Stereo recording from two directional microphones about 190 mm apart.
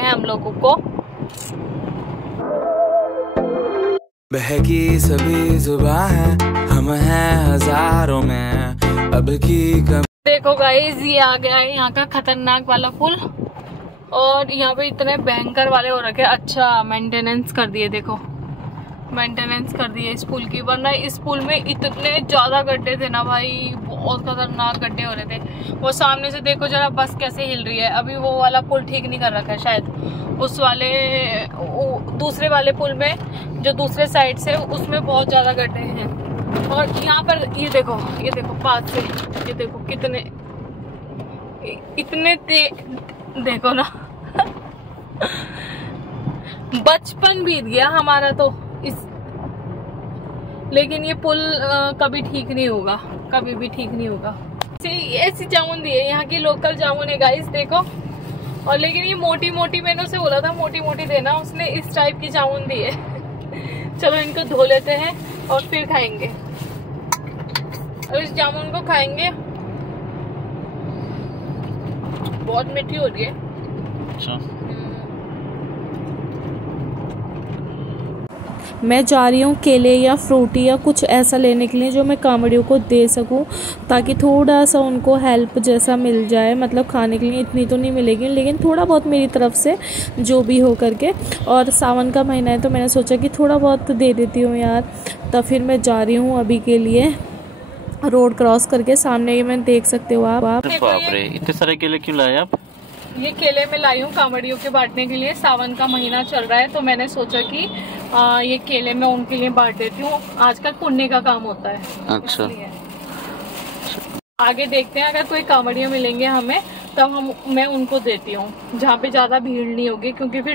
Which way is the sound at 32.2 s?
15° left (ahead or behind).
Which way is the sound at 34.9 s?
15° right (ahead or behind).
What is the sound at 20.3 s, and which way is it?
Speech, 10° right (ahead or behind).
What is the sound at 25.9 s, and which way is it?
Speech, centre (ahead or behind).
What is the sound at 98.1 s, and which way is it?
Speech, 10° right (ahead or behind).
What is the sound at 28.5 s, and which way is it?
Speech, 20° left (ahead or behind).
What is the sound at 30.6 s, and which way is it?
Speech, 15° right (ahead or behind).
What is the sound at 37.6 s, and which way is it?
Speech, 10° right (ahead or behind).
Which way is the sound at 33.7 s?
15° right (ahead or behind).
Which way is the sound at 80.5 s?
10° right (ahead or behind).